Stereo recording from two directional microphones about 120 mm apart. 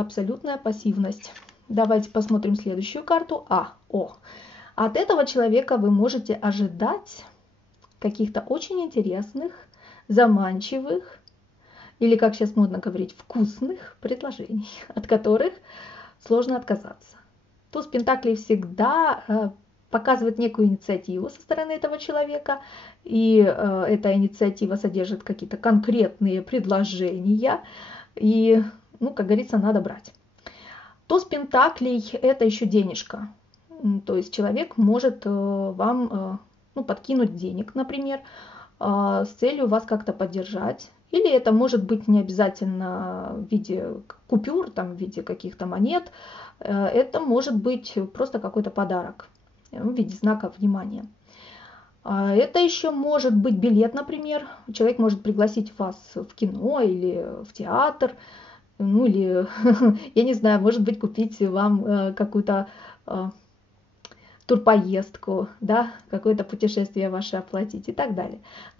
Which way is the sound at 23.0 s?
45° left (ahead or behind).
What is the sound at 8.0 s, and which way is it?
Speech, 40° left (ahead or behind).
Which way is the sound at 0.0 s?
40° left (ahead or behind).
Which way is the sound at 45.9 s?
45° left (ahead or behind).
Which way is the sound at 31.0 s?
40° left (ahead or behind).